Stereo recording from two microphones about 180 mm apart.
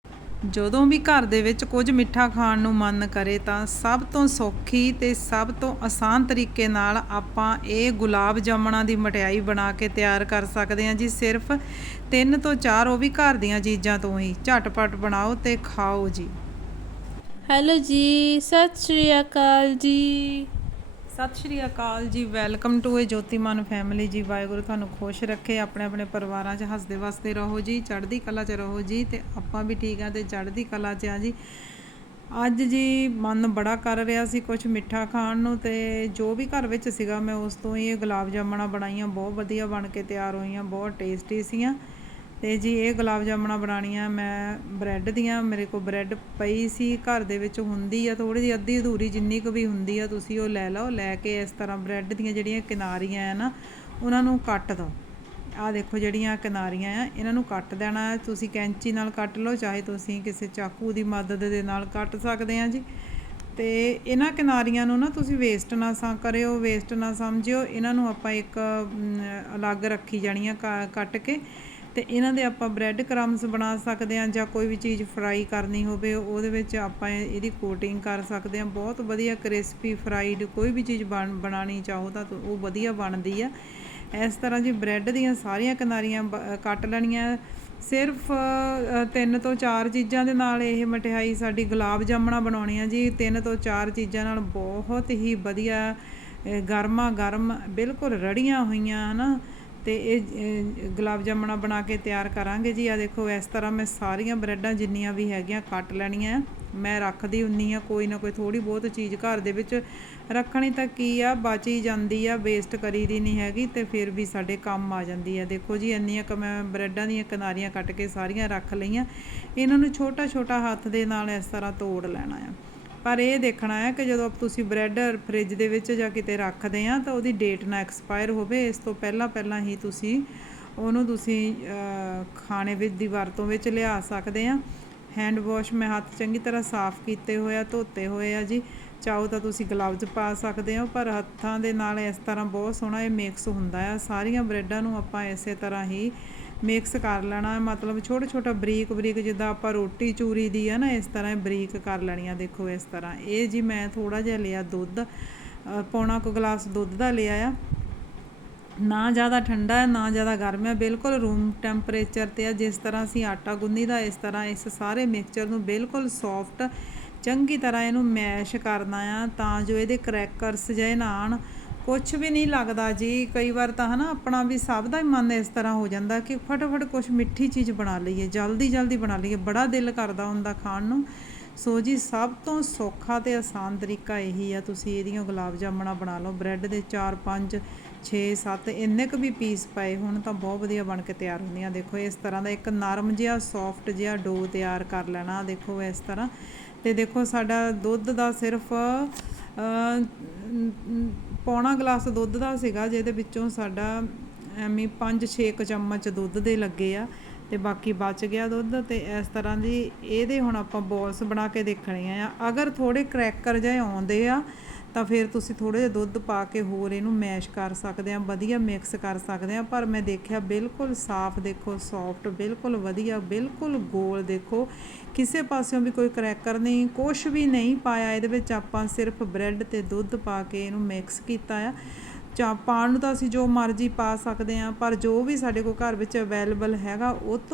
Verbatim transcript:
ਜਦੋਂ ਵੀ ਘਰ ਦੇ ਵਿੱਚ ਕੁਝ ਮਿੱਠਾ ਖਾਣ ਨੂੰ ਮਨ ਕਰੇ ਤਾਂ ਸਭ ਤੋਂ ਸੌਖੀ ਤੇ ਸਭ ਤੋਂ ਆਸਾਨ ਤਰੀਕੇ ਨਾਲ ਆਪਾਂ ਇਹ ਗੁਲਾਬ ਜਾਮਣਾਂ ਦੀ ਮਠਿਆਈ ਬਣਾ ਕੇ ਤਿਆਰ ਕਰ ਸਕਦੇ ਹਾਂ ਜੀ। ਸਿਰਫ ਤਿੰਨ ਤੋਂ ਚਾਰ ਉਹ ਵੀ ਘਰ ਦੀਆਂ ਚੀਜ਼ਾਂ ਤੋਂ ਹੀ ਝਟਪਟ ਬਣਾਓ ਤੇ ਖਾਓ ਜੀ। ਹੈਲੋ ਜੀ, ਸਤਿ ਸ਼੍ਰੀ ਅਕਾਲ ਜੀ। ਸਤਿ ਸ਼੍ਰੀ ਅਕਾਲ ਜੀ। ਵੈਲਕਮ ਟੂ ਏ ਜੋਤੀਮਾਨ ਫੈਮਿਲੀ ਜੀ। ਵਾਹਿਗੁਰੂ ਤੁਹਾਨੂੰ ਖੁਸ਼ ਰੱਖੇ, ਆਪਣੇ ਆਪਣੇ ਪਰਿਵਾਰਾਂ 'ਚ ਹੱਸਦੇ ਵਸਦੇ ਰਹੋ ਜੀ, ਚੜ੍ਹਦੀ ਕਲਾ 'ਚ ਰਹੋ ਜੀ। ਤੇ ਆਪਾਂ ਵੀ ਠੀਕ ਆ ਤੇ ਚੜ੍ਹਦੀ ਕਲਾ 'ਚ ਆ ਜੀ। ਅੱਜ ਜੀ ਮਨ ਬੜਾ ਕਰ ਰਿਹਾ ਸੀ ਕੁਝ ਮਿੱਠਾ ਖਾਣ ਨੂੰ, ਤੇ ਜੋ ਵੀ ਘਰ ਵਿੱਚ ਸੀਗਾ ਮੈਂ ਉਸ ਤੋਂ ਹੀ ਇਹ ਗੁਲਾਬ ਜਾਮਣਾਂ ਬਣਾਈਆਂ। ਬਹੁਤ ਵਧੀਆ ਬਣ ਕੇ ਤਿਆਰ ਹੋਈਆਂ, ਬਹੁਤ ਟੇਸਟੀ ਸੀਗੀਆਂ। ਤੇ ਜੀ ਇਹ ਗੁਲਾਬ ਜਾਮਣਾਂ ਬਣਾਉਣੀਆਂ ਮੈਂ ਬਰੈੱਡ ਦੀਆਂ, ਮੇਰੇ ਕੋਲ ਬਰੈੱਡ ਪਈ ਸੀ ਘਰ ਦੇ ਵਿੱਚ, ਹੁੰਦੀ ਆ ਥੋੜ੍ਹੀ ਜਿਹੀ ਅੱਧੀ ਅਧੂਰੀ, ਜਿੰਨੀ ਕੁ ਵੀ ਹੁੰਦੀ ਆ ਤੁਸੀਂ ਉਹ ਲੈ ਲਓ। ਲੈ ਕੇ ਇਸ ਤਰ੍ਹਾਂ ਬਰੈੱਡ ਦੀਆਂ ਜਿਹੜੀਆਂ ਕਿਨਾਰੀਆਂ ਆ ਨਾ ਉਹਨਾਂ ਨੂੰ ਕੱਟ ਦਿਓ। ਆਹ ਦੇਖੋ ਜਿਹੜੀਆਂ ਕਿਨਾਰੀਆਂ ਆ ਇਹਨਾਂ ਨੂੰ ਕੱਟ ਦੇਣਾ। ਤੁਸੀਂ ਕੈਂਚੀ ਨਾਲ ਕੱਟ ਲਓ, ਚਾਹੇ ਤੁਸੀਂ ਕਿਸੇ ਚਾਕੂ ਦੀ ਮਦਦ ਦੇ ਨਾਲ ਕੱਟ ਸਕਦੇ ਆ ਜੀ। ਤੇ ਇਹਨਾਂ ਕਿਨਾਰੀਆਂ ਨੂੰ ਨਾ ਤੁਸੀਂ ਵੇਸਟ ਨਾ ਸਾ ਕਰਿਓ, ਵੇਸਟ ਨਾ ਸਮਝਿਓ। ਇਹਨਾਂ ਨੂੰ ਆਪਾਂ ਇੱਕ ਅਲੱਗ ਰੱਖੀ ਜਾਣੀਆਂ ਕੱਟ ਕੇ, ਤੇ ਇਹਨਾਂ ਦੇ ਆਪਾਂ ਬ੍ਰੈਡ ਕਰਮਸ ਬਣਾ ਸਕਦੇ ਹਾਂ, ਜਾਂ ਕੋਈ ਵੀ ਚੀਜ਼ ਫਰਾਈ ਕਰਨੀ ਹੋਵੇ ਉਹਦੇ ਵਿੱਚ ਆਪਾਂ ਇਹਦੀ ਕੋਟਿੰਗ ਕਰ ਸਕਦੇ ਹਾਂ। ਬਹੁਤ ਵਧੀਆ ਕ੍ਰਿਸਪੀ ਫਰਾਈਡ ਕੋਈ ਵੀ ਚੀਜ਼ ਬਣ ਬਣਾਉਣੀ ਚਾਹੋ ਤਾਂ ਉਹ ਵਧੀਆ ਬਣਦੀ ਆ। ਇਸ ਤਰ੍ਹਾਂ ਜੀ ਬ੍ਰੈਡ ਦੀਆਂ ਸਾਰੀਆਂ ਕਿਨਾਰੀਆਂ ਕੱਟ ਲੈਣੀਆਂ। ਸਿਰਫ ਤਿੰਨ ਤੋਂ ਚਾਰ ਚੀਜ਼ਾਂ ਦੇ ਨਾਲ ਇਹ ਮਠਿਆਈ ਸਾਡੀ ਗੁਲਾਬ ਜਾਮਣਾਂ ਬਣਾਉਣੀਆਂ ਜੀ। ਤਿੰਨ ਤੋਂ ਚਾਰ ਚੀਜ਼ਾਂ ਨਾਲ ਬਹੁਤ ਹੀ ਵਧੀਆ ਗਰਮਾ ਗਰਮ ਬਿਲਕੁਲ ਰੜੀਆਂ ਹੋਈਆਂ ਹੈ ਨਾ, ਤੇ ਇਹ ਗੁਲਾਬ ਜਾਮਣਾਂ ਬਣਾ ਕੇ ਤਿਆਰ ਕਰਾਂਗੇ ਜੀ। ਆ ਦੇਖੋ ਇਸ ਤਰ੍ਹਾਂ ਮੈਂ ਸਾਰੀਆਂ ਬਰੈਡਾਂ ਜਿੰਨੀਆਂ ਵੀ ਹੈਗੀਆਂ ਕੱਟ ਲੈਣੀਆਂ। ਮੈਂ ਰੱਖਦੀ ਹੁੰਦੀ ਹਾਂ ਕੋਈ ਨਾ ਕੋਈ ਥੋੜ੍ਹੀ ਬਹੁਤ ਚੀਜ਼ ਘਰ ਦੇ ਵਿੱਚ ਰੱਖਣੀ ਤਾਂ ਕੀ ਆ, ਬਚ ਹੀ ਜਾਂਦੀ ਆ, ਵੇਸਟ ਕਰੀ ਦੀ ਨਹੀਂ ਹੈਗੀ, ਤੇ ਫਿਰ ਵੀ ਸਾਡੇ ਕੰਮ ਆ ਜਾਂਦੀ ਆ। ਦੇਖੋ ਜੀ ਇੰਨੀਆਂ ਕੁ ਮੈਂ ਬਰੈਡਾਂ ਦੀਆਂ ਕਿਨਾਰੀਆਂ ਕੱਟ ਕੇ ਸਾਰੀਆਂ ਰੱਖ ਲਈਆਂ। ਇਹਨਾਂ ਨੂੰ ਛੋਟਾ ਛੋਟਾ ਹੱਥ ਦੇ ਨਾਲ ਇਸ ਤਰ੍ਹਾਂ ਤੋੜ ਲੈਣਾ ਆ। ਪਰ ਇਹ ਦੇਖਣਾ ਹੈ ਕਿ ਜਦੋਂ ਤੁਸੀਂ ਬਰੈੱਡ ਫਰਿੱਜ ਦੇ ਵਿੱਚ ਜਾਂ ਕਿਤੇ ਰੱਖਦੇ ਆ ਤਾਂ ਉਹਦੀ ਡੇਟ ਨਾ ਐਕਸਪਾਇਰ ਹੋਵੇ। ਇਸ ਤੋਂ ਪਹਿਲਾਂ ਪਹਿਲਾਂ ਹੀ ਤੁਸੀਂ ਉਹਨੂੰ ਤੁਸੀਂ ਖਾਣੇ ਵਿੱਚ ਦੀ ਵਰਤੋਂ ਵਿੱਚ ਲਿਆ ਸਕਦੇ ਆ। ਹੈਂਡ ਵਾਸ਼ ਮੈਂ ਹੱਥ ਚੰਗੀ ਤਰ੍ਹਾਂ ਸਾਫ਼ ਕੀਤੇ ਹੋਏ ਆ, ਧੋਤੇ ਹੋਏ ਆ ਜੀ। ਚਾਹੋ ਤਾਂ ਤੁਸੀਂ ਗਲਵਜ਼ ਪਾ ਸਕਦੇ ਹੋ, ਪਰ ਹੱਥਾਂ ਦੇ ਨਾਲ ਇਸ ਤਰ੍ਹਾਂ ਬਹੁਤ ਸੋਹਣਾ ਇਹ ਮਿਕਸ ਹੁੰਦਾ ਆ। ਸਾਰੀਆਂ ਬਰੈਡਾਂ ਨੂੰ ਆਪਾਂ ਇਸੇ ਤਰ੍ਹਾਂ ਹੀ ਮਿਕਸ ਕਰ ਲੈਣਾ, ਮਤਲਬ ਛੋਟਾ ਛੋਟਾ ਬਰੀਕ ਬਰੀਕ, ਜਿੱਦਾਂ ਆਪਾਂ ਰੋਟੀ ਚੂਰੀ ਦੀ ਆ ਨਾ ਇਸ ਤਰ੍ਹਾਂ ਬਰੀਕ ਕਰ ਲੈਣੀਆਂ। ਦੇਖੋ ਇਸ ਤਰ੍ਹਾਂ। ਇਹ ਜੀ ਮੈਂ ਥੋੜ੍ਹਾ ਜਿਹਾ ਲਿਆ ਦੁੱਧ, ਪੌਣਾ ਕੁ ਗਲਾਸ ਦੁੱਧ ਦਾ ਲਿਆ ਆ। ਨਾ ਜ਼ਿਆਦਾ ਠੰਡਾ ਹੈ ਨਾ ਜ਼ਿਆਦਾ ਗਰਮ ਹੈ, ਬਿਲਕੁਲ ਰੂਮ ਟੈਂਪਰੇਚਰ 'ਤੇ ਆ। ਜਿਸ ਤਰ੍ਹਾਂ ਅਸੀਂ ਆਟਾ ਗੁੰਨੀ ਦਾ ਇਸ ਤਰ੍ਹਾਂ ਇਸ ਸਾਰੇ ਮਿਕਸਚਰ ਨੂੰ ਬਿਲਕੁਲ ਸੌਫਟ ਚੰਗੀ ਤਰ੍ਹਾਂ ਇਹਨੂੰ ਮੈਸ਼ ਕਰਨਾ ਆ, ਤਾਂ ਜੋ ਇਹਦੇ ਕਰੈਕਰਸ ਜਿਹੇ ਨਾ ਆਉਣ। ਕੁਛ ਵੀ ਨਹੀਂ ਲੱਗਦਾ ਜੀ। ਕਈ ਵਾਰ ਤਾਂ ਹੈ ਨਾ ਆਪਣਾ ਵੀ ਸਭ ਦਾ ਹੀ ਮਨ ਇਸ ਤਰ੍ਹਾਂ ਹੋ ਜਾਂਦਾ ਕਿ ਫਟਾਫਟ ਕੁਛ ਮਿੱਠੀ ਚੀਜ਼ ਬਣਾ ਲਈਏ, ਜਲਦੀ ਜਲਦੀ ਬਣਾ ਲਈਏ, ਬੜਾ ਦਿਲ ਕਰਦਾ ਹੁੰਦਾ ਖਾਣ ਨੂੰ। ਸੋ ਜੀ ਸਭ ਤੋਂ ਸੌਖਾ ਅਤੇ ਆਸਾਨ ਤਰੀਕਾ ਇਹੀ ਆ, ਤੁਸੀਂ ਇਹਦੀਆਂ ਗੁਲਾਬ ਜਾਮਣਾਂ ਬਣਾ ਲਓ। ਬਰੈੱਡ ਦੇ ਚਾਰ ਪੰਜ ਛੇ ਸੱਤ ਇੰਨੇ ਕੁ ਵੀ ਪੀਸ ਪਏ ਹੁਣ ਤਾਂ ਬਹੁਤ ਵਧੀਆ ਬਣ ਕੇ ਤਿਆਰ ਹੁੰਦੀਆਂ। ਦੇਖੋ ਇਸ ਤਰ੍ਹਾਂ ਦਾ ਇੱਕ ਨਰਮ ਜਿਹਾ ਸੌਫਟ ਜਿਹਾ ਡੋ ਤਿਆਰ ਕਰ ਲੈਣਾ। ਦੇਖੋ ਇਸ ਤਰ੍ਹਾਂ। ਅਤੇ ਦੇਖੋ ਸਾਡਾ ਦੁੱਧ ਦਾ ਸਿਰਫ ਪੌਣਾ ਗਲਾਸ ਦੁੱਧ ਦਾ ਸੀਗਾ, ਜਿਹਦੇ ਵਿੱਚੋਂ ਸਾਡਾ ਐਵੇਂ ਪੰਜ ਛੇ ਕੁ ਚਮਚ ਦੁੱਧ ਦੇ ਲੱਗੇ ਆ, ਅਤੇ ਬਾਕੀ ਬਚ ਗਿਆ ਦੁੱਧ। ਅਤੇ ਇਸ ਤਰ੍ਹਾਂ ਦੀ ਇਹਦੇ ਹੁਣ ਆਪਾਂ ਬੋਲਸ ਬਣਾ ਕੇ ਦੇਖਣੀਆਂ ਆ। ਅਗਰ ਥੋੜ੍ਹੇ ਕਰੈਕਰ ਜਿਹੇ ਆਉਂਦੇ ਆ ਤਾਂ ਫਿਰ ਤੁਸੀਂ ਥੋੜ੍ਹੇ ਜਿਹੇ ਦੁੱਧ ਪਾ ਕੇ ਹੋਰ ਇਹਨੂੰ ਮੈਸ਼ ਕਰ ਸਕਦੇ ਆ, ਵਧੀਆ ਮਿਕਸ ਕਰ ਸਕਦੇ ਆ। ਪਰ ਮੈਂ ਦੇਖਿਆ ਬਿਲਕੁਲ ਸਾਫ਼, ਦੇਖੋ ਸੌਫਟ, ਬਿਲਕੁਲ ਵਧੀਆ, ਬਿਲਕੁਲ ਗੋਲ। ਦੇਖੋ ਕਿਸੇ ਪਾਸਿਓਂ ਵੀ ਕੋਈ ਕਰੈਕਰ ਨਹੀਂ, ਕੁਛ ਵੀ ਨਹੀਂ ਪਾਇਆ ਇਹਦੇ ਵਿੱਚ। ਆਪਾਂ ਸਿਰਫ ਬਰੈੱਡ ਅਤੇ ਦੁੱਧ ਪਾ ਕੇ ਇਹਨੂੰ ਮਿਕਸ ਕੀਤਾ ਆ। ਚਾ ਪਾਉਣ ਨੂੰ ਤਾਂ ਅਸੀਂ ਜੋ ਮਰਜ਼ੀ ਪਾ ਸਕਦੇ ਹਾਂ, ਪਰ ਜੋ ਵੀ ਸਾਡੇ ਕੋਲ ਘਰ ਵਿੱਚ ਅਵੇਲੇਬਲ ਹੈਗਾ ਉਹ ਤੋਂ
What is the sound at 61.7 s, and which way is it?
Speech, 5° left (ahead or behind).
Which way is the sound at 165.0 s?
55° left (ahead or behind).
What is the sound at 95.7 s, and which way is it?
Speech, centre (ahead or behind).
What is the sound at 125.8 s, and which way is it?
Speech, centre (ahead or behind).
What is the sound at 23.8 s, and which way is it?
Speech, centre (ahead or behind).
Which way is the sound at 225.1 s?
5° right (ahead or behind).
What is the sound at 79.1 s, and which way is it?
Speech, 60° left (ahead or behind).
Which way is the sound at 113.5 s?
Centre (ahead or behind).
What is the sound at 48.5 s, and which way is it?
Speech, 65° left (ahead or behind).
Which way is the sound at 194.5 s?
Centre (ahead or behind).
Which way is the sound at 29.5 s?
5° left (ahead or behind).